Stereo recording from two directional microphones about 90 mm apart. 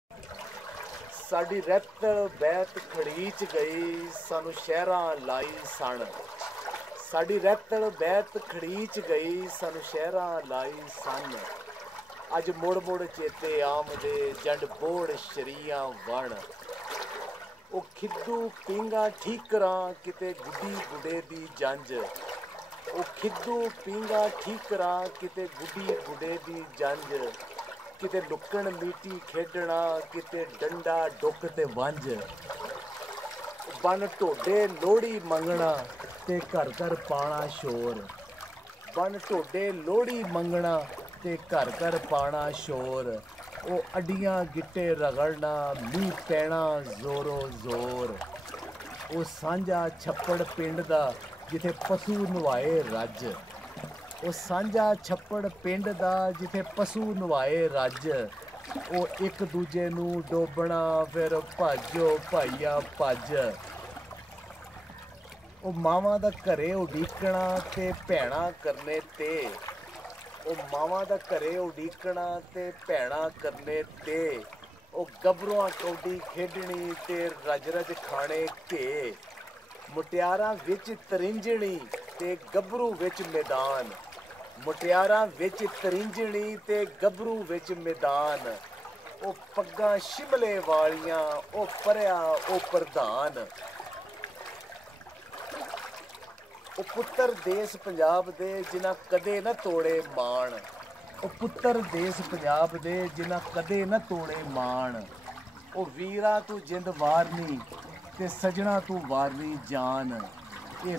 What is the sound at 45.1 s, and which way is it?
Speech, 5° left (ahead or behind).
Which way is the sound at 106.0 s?
20° right (ahead or behind).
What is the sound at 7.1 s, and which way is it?
Speech, 25° right (ahead or behind).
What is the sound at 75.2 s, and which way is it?
Speech, 5° right (ahead or behind).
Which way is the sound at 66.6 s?
5° right (ahead or behind).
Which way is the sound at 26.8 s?
15° right (ahead or behind).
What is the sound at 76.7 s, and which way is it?
Speech, centre (ahead or behind).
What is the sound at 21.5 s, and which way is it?
Speech, 20° right (ahead or behind).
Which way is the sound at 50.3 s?
30° left (ahead or behind).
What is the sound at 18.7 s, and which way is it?
Speech, 15° right (ahead or behind).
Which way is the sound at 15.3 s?
15° right (ahead or behind).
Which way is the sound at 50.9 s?
Centre (ahead or behind).